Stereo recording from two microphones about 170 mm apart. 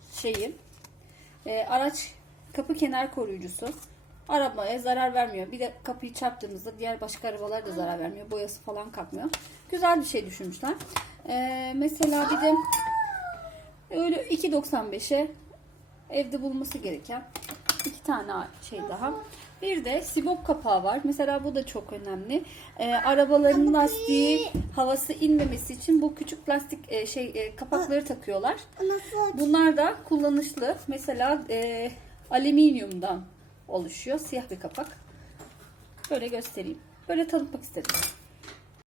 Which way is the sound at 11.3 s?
25° left (ahead or behind).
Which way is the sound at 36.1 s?
10° left (ahead or behind).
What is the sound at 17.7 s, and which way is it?
Cutlery, centre (ahead or behind).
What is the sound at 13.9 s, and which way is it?
A woman's voice, 15° left (ahead or behind).